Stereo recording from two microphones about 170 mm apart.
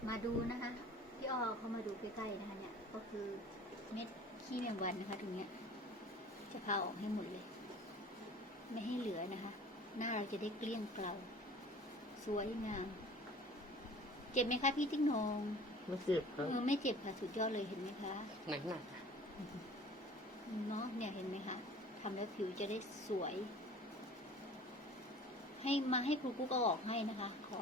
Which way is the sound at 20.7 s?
45° left (ahead or behind).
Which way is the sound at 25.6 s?
35° left (ahead or behind).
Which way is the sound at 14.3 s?
45° left (ahead or behind).